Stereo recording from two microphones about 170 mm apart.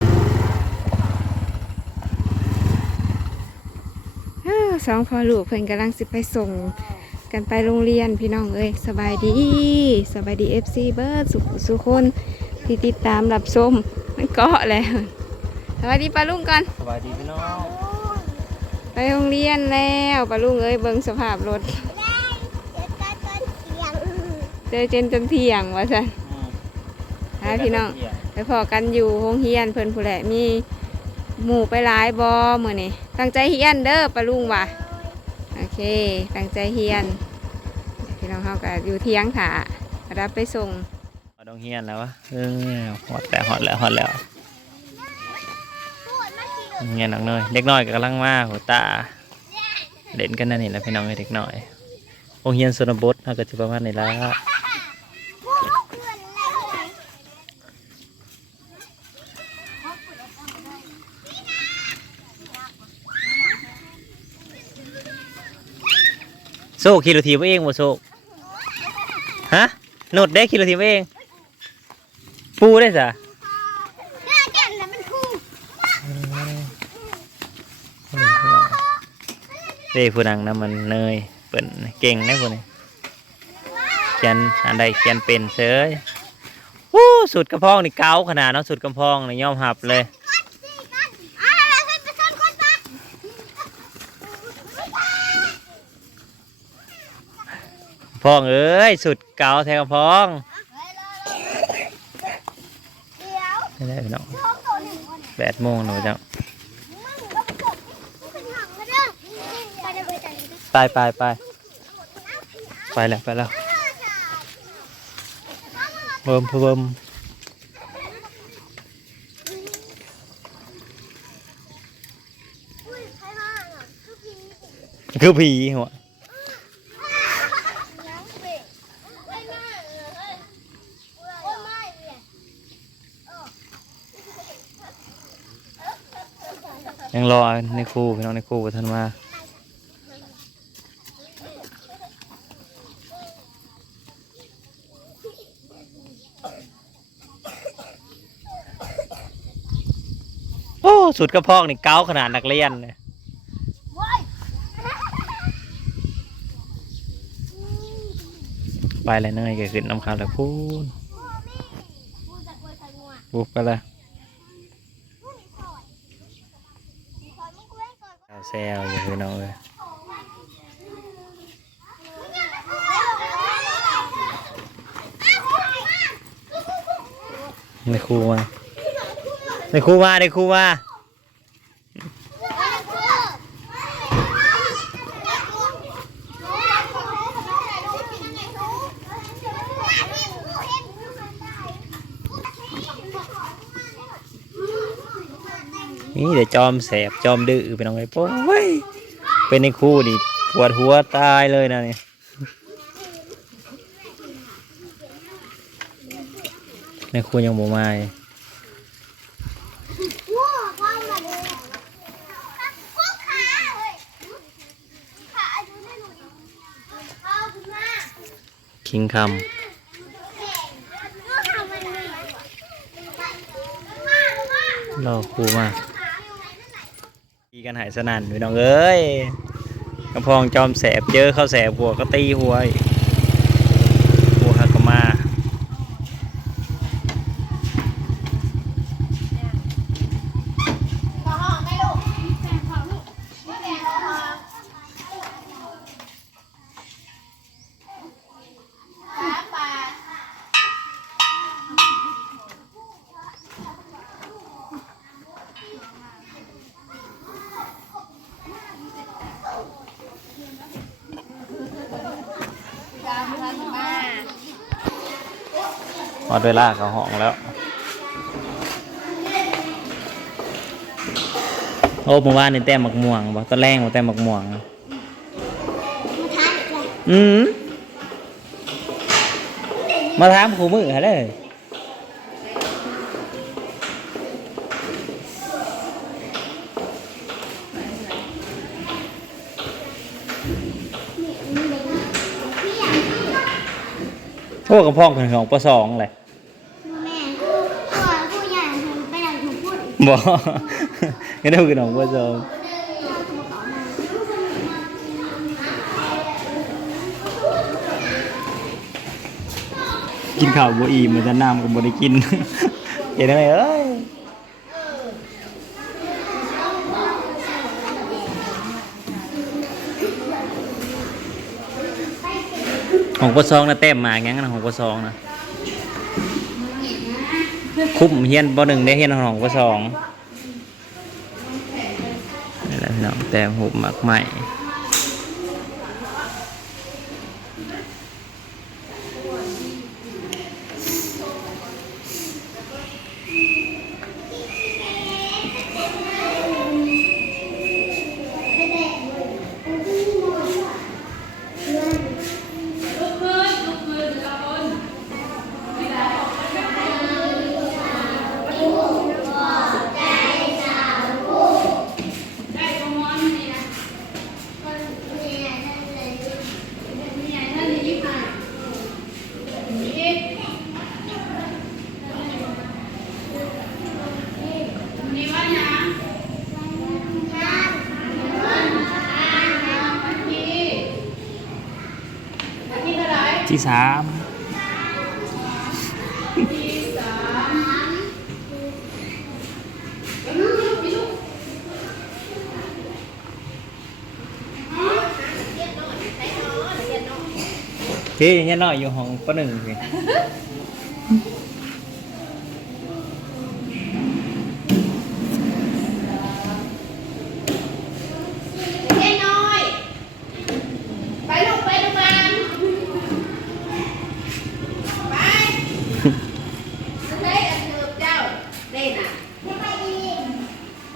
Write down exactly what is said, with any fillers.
สองพ่อลูกเพิ่นกำลังสิไปส่งกันไปโรงเรียนพี่น้องเอ้ยสบายดีสบายดีเอฟซีเบิร์ดสุขสุขคนที่ติดตามรับชมมันเกาะแล้วสวัสดีป้าลุงก่อนสวัสดีพี่น้องไปโรงเรียนแล้วป้าลุงเอ้ยเบิ่งสภาพรถเจอเจนจนเที่ยงว่าซั่นฮะพี่น้องไปพอกันอยู่โรงเรียนเพิ่นผู้แหละมีหมู่ไปหลายบ่มื้อนี้ตั้งใจเรียนเด้อป้าลุงว่ะโอเคตั้งใจเรียนพี่น้องเฮาก็อยู่เที่ยงถารับไปส่งมาโรงเรียนแล้ววะเออฮอดแต่ฮอดแล้วฮอดแล้วเงี้ยนักน้อยเด็กน้อยก็กำลังมาหัวตาเล่นกันนั่นนี่แหละพี่น้องเด็กน้อยโรงเรียนชนบทเขาก็จะประมาณนี้ละโซ่ขี่รถถีบเองบ่โซ่ฮะโนดได้ขี่รถถีบเองปูได้จ้ะเด้ผู้นังน้ำมันเนยเปิ่นเก่งนะพวกนี้เขียนอันใดเขียนเป็นเฉยโอ้สุดกระพองนี่เก้าขนาดเนาะสุดกระพองนี่ย่อมหับเลยพองเอ้ยสุดเก่าแทงพองไม่ได้พี่น้องแปดโมงหนูจังไปไปไปไปแล้วไปแล้วเบิ่มเบิ่มคือผีหัวยังรอในครูพี่น้องในครูกับท่านมาโอ้สุดกระพอกนี่เก้าขนาดนักเรียนเลยไปเลยเนยเกิดขึ้นน้ำขาวแล้วพูนบุกไปเลยแซวอยู่พี่น้องเลยในครูมาในครูมาในครูมานี่เดี๋ยวจอมแสบจอมดื้อไปน้องไอ้โป้ยเป็นในคู่ดิปวดหัวตายเลยนะเนี่ยในคู่ยังโมมาคิงคำรอคู่มา ตีกันหายสนั่นพี่น้องเอ้ยกระพองจอมแสบเจอเข้าแสบหัวก็ตีหัวหัวหักก็มาพอเวลาเขาห้องแล้วโอ้เมื่อวานนี่แต้มหมักม่วงบ่ตอนแรกมาแต้มหมักม่วงอืมมาถามครูมือฮะเลยพวกกระพองของของปสองเลยแม่ผู้ผู้ใหญ่ไปหลังถูกพูดบ่ก็ได้คือของปสองกินข้าวบ่อิ่มมันจะน้ำก็บ่ได้กินเห็นไหมเอ้ยของปสองนะเต็มมาแง่งนะของปสองนะคุ้มเฮียนปหนึ่งได้เฮียนของปสองนี่แหละพี่น้องแต่หุบหมักใหม่ที่สามที่ยังน้อยอยู่ห้องปหนึ่งสิ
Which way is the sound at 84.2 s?
Centre (ahead or behind).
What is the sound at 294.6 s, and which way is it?
A man's voice, 5° left (ahead or behind).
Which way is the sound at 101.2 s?
50° right (ahead or behind).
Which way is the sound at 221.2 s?
40° left (ahead or behind).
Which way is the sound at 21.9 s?
30° right (ahead or behind).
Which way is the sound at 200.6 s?
20° left (ahead or behind).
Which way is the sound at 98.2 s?
5° right (ahead or behind).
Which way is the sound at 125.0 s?
5° left (ahead or behind).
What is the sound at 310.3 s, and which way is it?
Speech, 10° right (ahead or behind).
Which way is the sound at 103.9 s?
Centre (ahead or behind).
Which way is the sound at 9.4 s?
5° left (ahead or behind).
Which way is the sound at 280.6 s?
20° left (ahead or behind).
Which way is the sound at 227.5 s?
Centre (ahead or behind).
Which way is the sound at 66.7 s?
5° right (ahead or behind).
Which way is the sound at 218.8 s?
Centre (ahead or behind).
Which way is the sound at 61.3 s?
90° left.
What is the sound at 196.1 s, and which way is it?
Speech, centre (ahead or behind).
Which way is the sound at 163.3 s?
5° right (ahead or behind).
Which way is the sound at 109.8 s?
25° left (ahead or behind).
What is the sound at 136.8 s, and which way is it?
Chicken, 5° left (ahead or behind).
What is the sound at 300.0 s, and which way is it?
A man's voice, 5° left (ahead or behind).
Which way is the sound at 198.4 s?
10° left (ahead or behind).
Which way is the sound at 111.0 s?
10° left (ahead or behind).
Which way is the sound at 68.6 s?
90° left.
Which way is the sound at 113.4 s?
45° right (ahead or behind).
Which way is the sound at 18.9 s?
Centre (ahead or behind).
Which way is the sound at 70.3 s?
Centre (ahead or behind).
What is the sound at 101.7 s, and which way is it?
Whispering, 50° right (ahead or behind).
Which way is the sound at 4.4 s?
10° left (ahead or behind).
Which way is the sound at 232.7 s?
35° left (ahead or behind).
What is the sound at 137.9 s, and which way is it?
Speech, 5° left (ahead or behind).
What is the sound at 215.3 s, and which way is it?
Children playing, 65° left (ahead or behind).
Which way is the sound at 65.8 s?
55° left (ahead or behind).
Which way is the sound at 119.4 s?
45° right (ahead or behind).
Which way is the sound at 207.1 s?
10° right (ahead or behind).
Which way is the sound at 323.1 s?
5° right (ahead or behind).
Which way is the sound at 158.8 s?
5° left (ahead or behind).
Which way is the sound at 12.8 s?
10° left (ahead or behind).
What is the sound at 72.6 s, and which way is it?
Speech, 15° left (ahead or behind).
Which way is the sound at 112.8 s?
5° right (ahead or behind).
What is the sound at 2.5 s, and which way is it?
Motorcycle, 5° right (ahead or behind).